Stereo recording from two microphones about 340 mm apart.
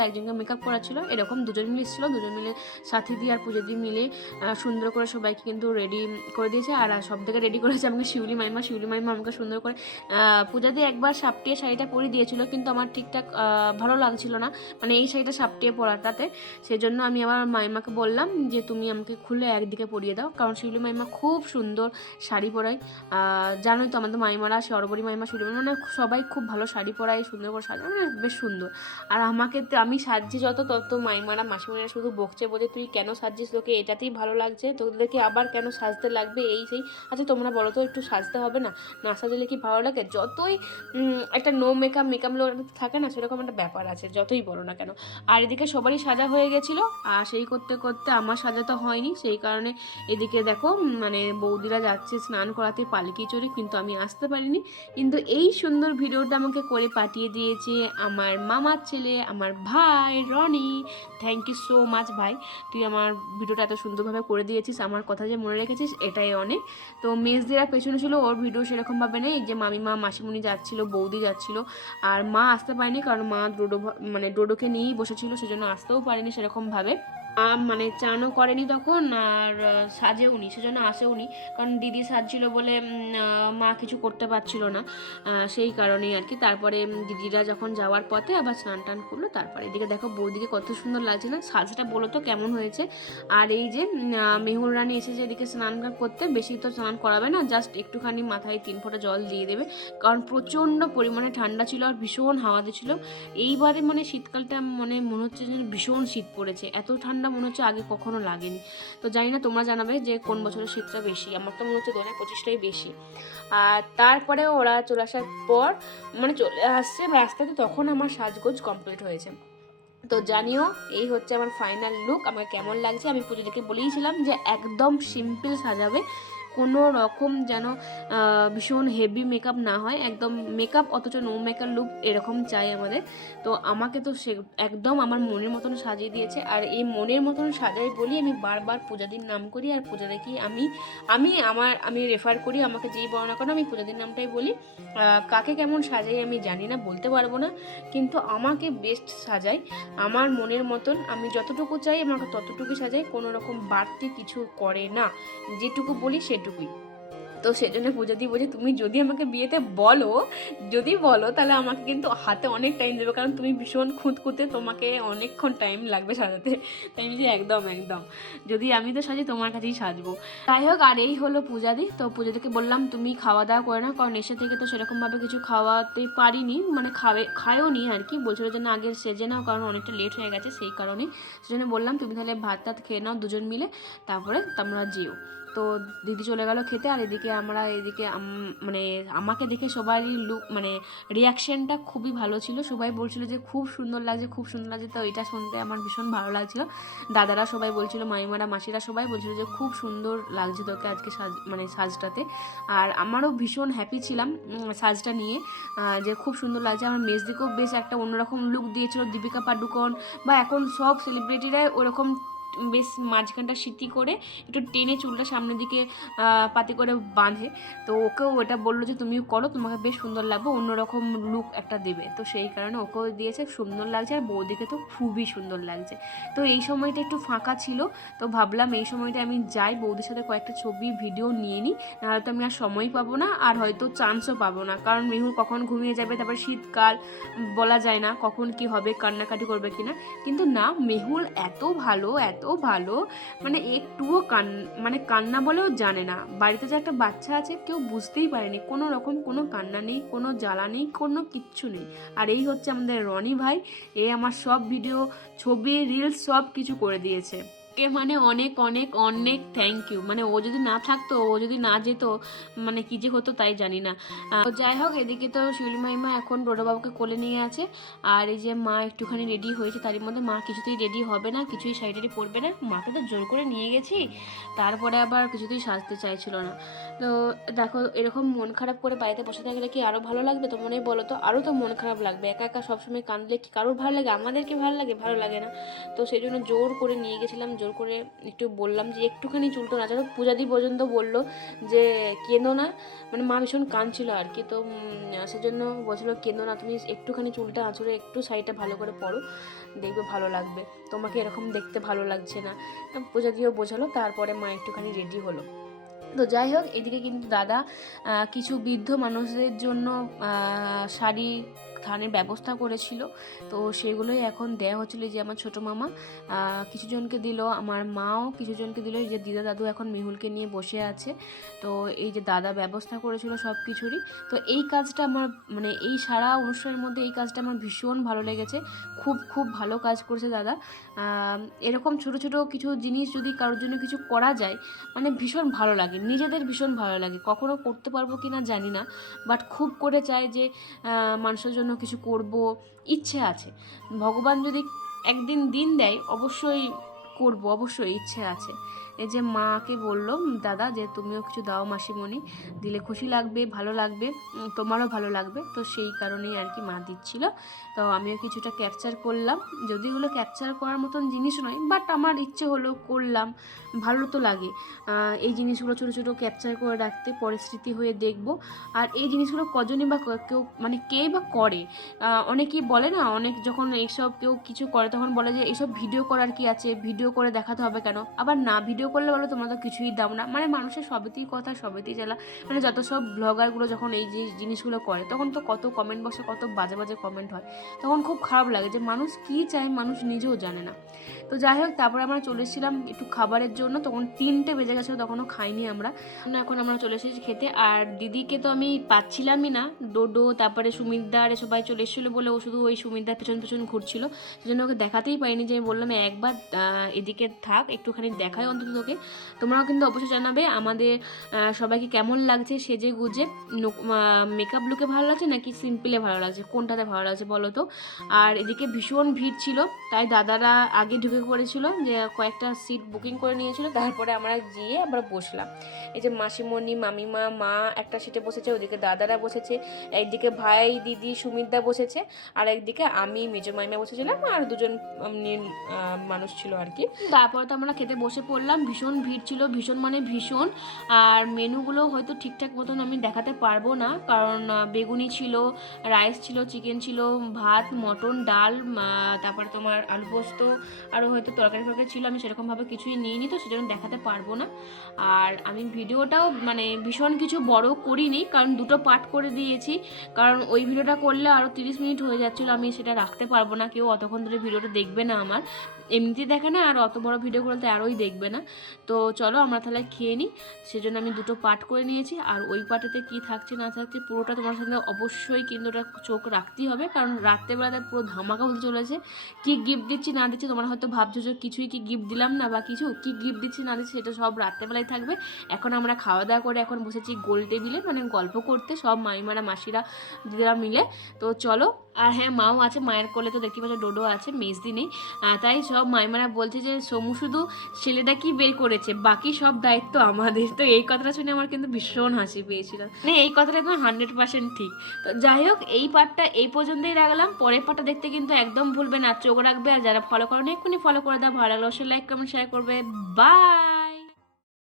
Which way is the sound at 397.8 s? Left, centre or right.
Centre.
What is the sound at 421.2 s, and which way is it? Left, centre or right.
Speech, centre.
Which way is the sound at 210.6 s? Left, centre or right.
Centre.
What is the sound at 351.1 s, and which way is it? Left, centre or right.
Speech, centre.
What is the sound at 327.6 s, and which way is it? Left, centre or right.
A woman's voice, centre.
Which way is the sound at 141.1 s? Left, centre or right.
Centre.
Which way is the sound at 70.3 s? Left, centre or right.
Centre.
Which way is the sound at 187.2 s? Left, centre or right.
Centre.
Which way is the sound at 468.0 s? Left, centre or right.
Centre.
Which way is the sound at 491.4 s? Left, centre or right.
Centre.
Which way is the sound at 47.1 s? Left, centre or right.
Centre.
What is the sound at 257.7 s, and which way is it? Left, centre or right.
A woman's voice, centre.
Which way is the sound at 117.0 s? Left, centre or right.
Centre.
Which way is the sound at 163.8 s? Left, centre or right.
Centre.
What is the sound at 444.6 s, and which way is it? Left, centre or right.
A woman's voice, centre.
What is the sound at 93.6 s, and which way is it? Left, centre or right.
A woman's voice, centre.